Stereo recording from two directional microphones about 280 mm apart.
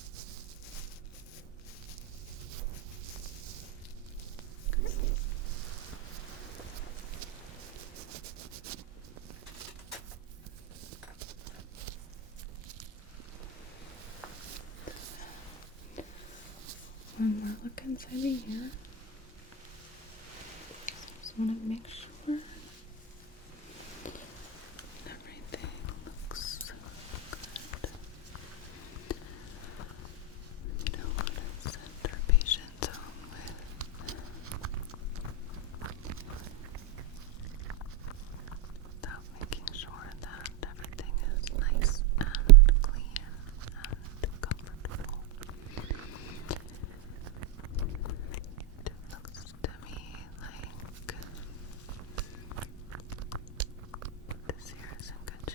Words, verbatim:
One more look inside the ear. Just want to make sure everything looks good. You don't want to send our patients home with without making sure that everything is nice and clean and comfortable. It looks to me like this here is in good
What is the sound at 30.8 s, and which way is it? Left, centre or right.
Biting, left.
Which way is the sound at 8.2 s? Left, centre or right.
Right.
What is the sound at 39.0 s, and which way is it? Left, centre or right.
Whispering, left.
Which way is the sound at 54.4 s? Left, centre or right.
Left.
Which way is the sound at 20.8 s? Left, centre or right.
Left.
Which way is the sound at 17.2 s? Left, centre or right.
Left.